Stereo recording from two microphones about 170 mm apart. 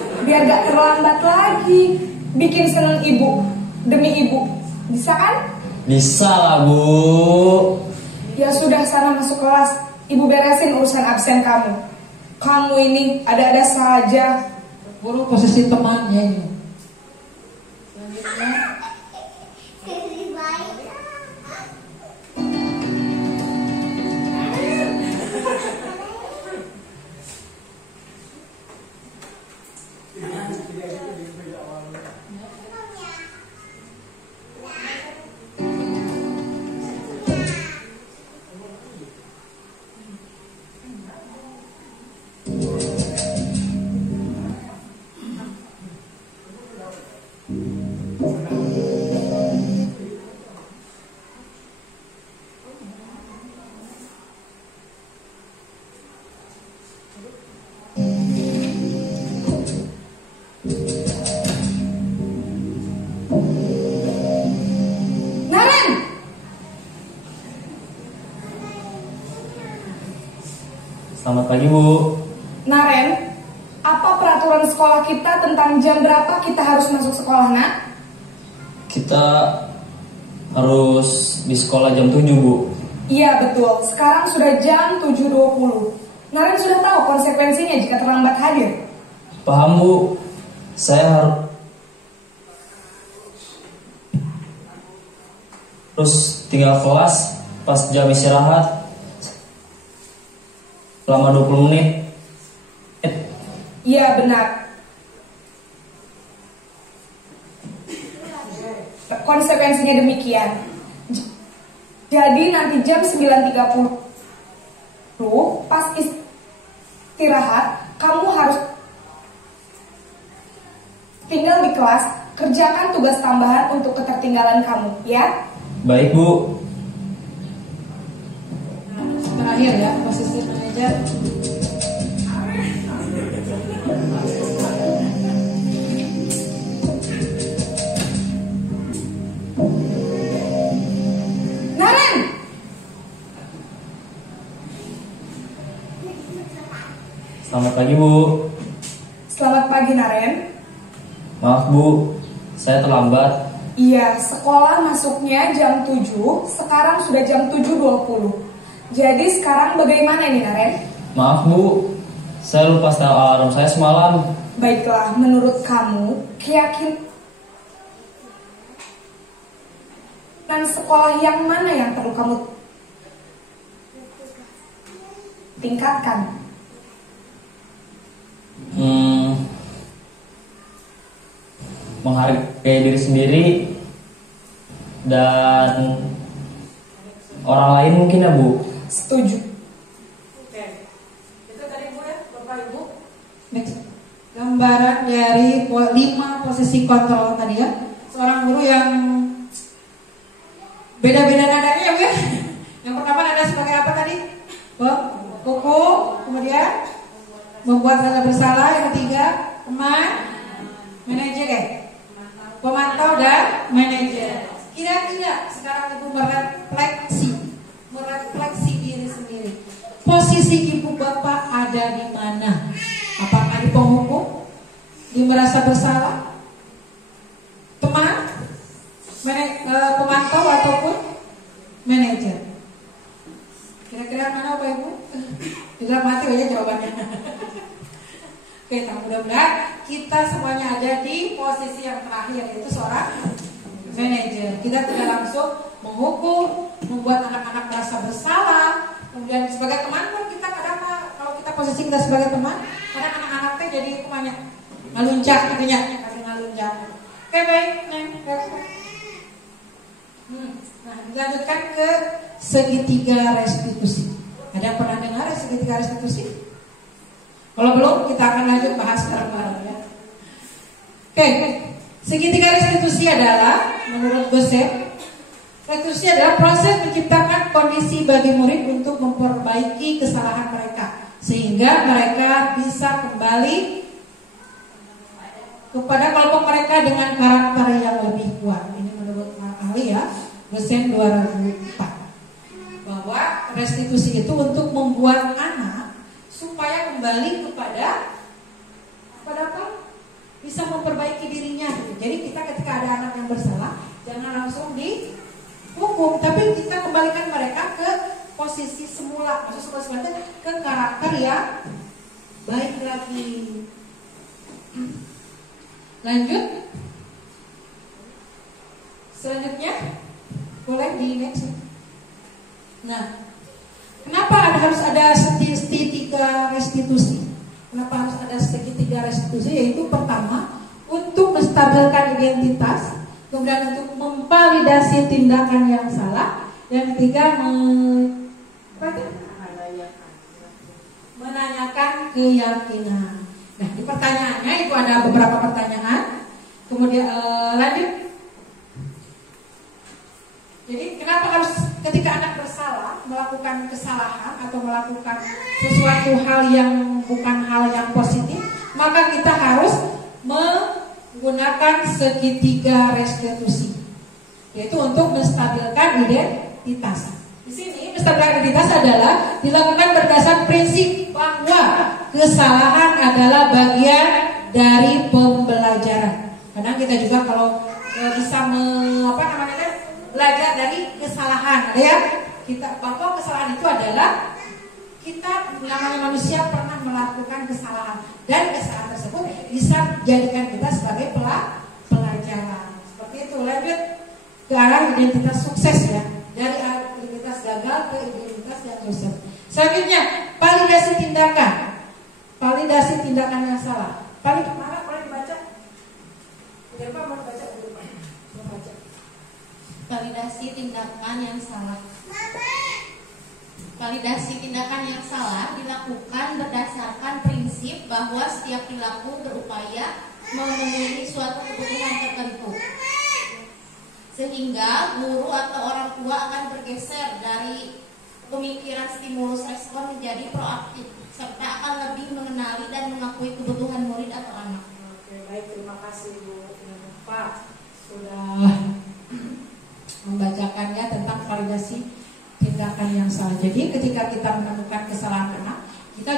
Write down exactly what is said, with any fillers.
biar gak terlambat lagi bikin seneng ibu demi ibu. Bisa kan? Bisa lah Bu. Ya sudah, sana masuk kelas. Ibu beresin urusan absen kamu. Kamu ini ada-ada saja. Guru posisi temannya ini. Selanjutnya. Selamat pagi Bu. Naren, apa peraturan sekolah kita tentang jam berapa kita harus masuk sekolah nak? Kita harus di sekolah jam tujuh Bu. Iya betul, sekarang sudah jam tujuh dua puluh. Naren sudah tahu konsekuensinya jika terlambat hadir? Paham Bu, saya harus tinggal kelas pas jam istirahat selama dua puluh menit. Iya benar. Konsekuensinya demikian. Jadi nanti jam sembilan tiga puluh pas istirahat kamu harus tinggal di kelas, kerjakan tugas tambahan untuk ketertinggalan kamu, ya? Baik Bu. Terakhir ya, posisi manajer. Naren! Selamat pagi Bu. Selamat pagi Naren. Maaf Bu, saya terlambat. Iya, sekolah masuknya jam tujuh, sekarang sudah jam tujuh dua puluh. Jadi sekarang bagaimana ini Naren? Maaf Bu, saya lupa setel alarm saya semalam. Baiklah, menurut kamu, keyakinan sekolah yang mana yang perlu kamu tingkatkan? Hmm, menghargai diri sendiri dan orang lain mungkin ya Bu. Setuju. Oke, itu tadi Bu ya, Bapak Ibu. Next, gambaran dari lima posisi kontrol tadi ya. Seorang guru yang beda-beda nadanya ya Bu ya. Yang pertama nada sebagai apa tadi? Kuku, kemudian membuat rasa bersalah. Yang ketiga, teman, manajer ya. Pemantau dan manajer. Kira-kira sekarang Ibu merefleksi, merefleksi diri sendiri. Posisi Ibu Bapak ada di mana? Apakah di penghukum? Di merasa bersalah? teman, pemantau ataupun manajer. Kira-kira mana Bapak Ibu? Tidak mati aja jawabannya. Oke, nah mudah-mudahan kita semuanya ada di posisi yang terakhir, yaitu seorang manajer. Kita tidak langsung menghukum, membuat anak-anak merasa bersalah. Kemudian sebagai teman pun kita kadang kalau kita posisi kita sebagai teman, kadang anak-anak teh jadi kumanya ngaluncak katanya, kasih ngaluncak. Oke baik, neng. Hmm. Nah, dilanjutkan ke segitiga restitusi. Ada yang pernah dengar segitiga restitusi? Kalau belum, kita akan lanjut bahas bareng-bareng ya. Oke, segitiga restitusi adalah menurut Gosep, restitusi adalah proses menciptakan kondisi bagi murid untuk memperbaiki kesalahan mereka sehingga mereka bisa kembali kepada kelompok mereka dengan karakter yang lebih kuat. Ini menurut ahli ya, Gosep dua ribu empat. Bahwa restitusi itu untuk membuat anak supaya kembali kepada kepada apa? Bisa memperbaiki dirinya gitu. Jadi kita ketika ada anak yang bersalah, jangan langsung dihukum, tapi kita kembalikan mereka ke posisi semula, maksudnya sebenarnya ke karakter yang baik lagi. Lanjut. Selanjutnya boleh di next. Nah, kenapa ada, harus ada segitiga restitusi? Kenapa harus ada segitiga restitusi? Yaitu pertama, untuk menstabilkan identitas, kemudian untuk memvalidasi tindakan yang salah, yang ketiga men, menanyakan keyakinan. Nah, di pertanyaannya itu ada beberapa pertanyaan. Kemudian eh, lanjut. Jadi kenapa harus ketika anak bersalah melakukan kesalahan atau melakukan sesuatu hal yang bukan hal yang positif, maka kita harus menggunakan segitiga restitusi, yaitu untuk menstabilkan identitas. Di sini menstabilkan identitas adalah dilakukan berdasar prinsip bahwa kesalahan adalah bagian dari pembelajaran. Kadang kita juga kalau e, bisa me, apa namanya belajar dari kesalahan, ada ya? Kita bahwa kesalahan itu adalah kita namanya manusia pernah melakukan kesalahan dan kesalahan tersebut bisa dijadikan kita sebagai pelajaran. Seperti itu. Lanjut ke arah identitas sukses ya, dari identitas gagal ke identitas yang sukses. Selanjutnya validasi tindakan, validasi tindakan yang salah. Valid mana boleh dibaca? Tidak apa mau dibaca dulu Pak. Baca. Validasi tindakan yang salah. Validasi tindakan yang salah dilakukan berdasarkan prinsip bahwa setiap perilaku berupaya memenuhi suatu kebutuhan tertentu, sehingga guru atau orang tua akan bergeser dari pemikiran stimulus respon menjadi proaktif, serta akan lebih mengenali dan mengakui kebutuhan murid atau anak. Oke, baik, terima kasih Bu Pak sudah membacakannya tentang validasi tindakan yang salah. Jadi ketika kita menemukan kesalahan anak,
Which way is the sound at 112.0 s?
40° left (ahead or behind).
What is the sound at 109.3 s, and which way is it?
A woman's voice, 40° left (ahead or behind).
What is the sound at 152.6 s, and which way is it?
A woman's voice, 40° left (ahead or behind).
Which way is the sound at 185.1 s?
40° left (ahead or behind).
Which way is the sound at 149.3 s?
40° left (ahead or behind).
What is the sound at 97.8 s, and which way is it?
A man's voice, 40° left (ahead or behind).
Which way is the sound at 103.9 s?
40° left (ahead or behind).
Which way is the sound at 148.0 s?
Centre (ahead or behind).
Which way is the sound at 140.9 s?
40° left (ahead or behind).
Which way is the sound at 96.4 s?
40° left (ahead or behind).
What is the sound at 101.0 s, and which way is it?
A man's voice, 40° left (ahead or behind).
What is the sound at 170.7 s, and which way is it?
A woman's voice, 40° left (ahead or behind).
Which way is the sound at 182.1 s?
40° left (ahead or behind).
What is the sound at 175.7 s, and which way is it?
A woman's voice, 40° left (ahead or behind).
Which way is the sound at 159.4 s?
40° left (ahead or behind).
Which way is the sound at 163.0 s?
40° left (ahead or behind).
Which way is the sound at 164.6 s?
40° left (ahead or behind).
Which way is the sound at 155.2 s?
40° left (ahead or behind).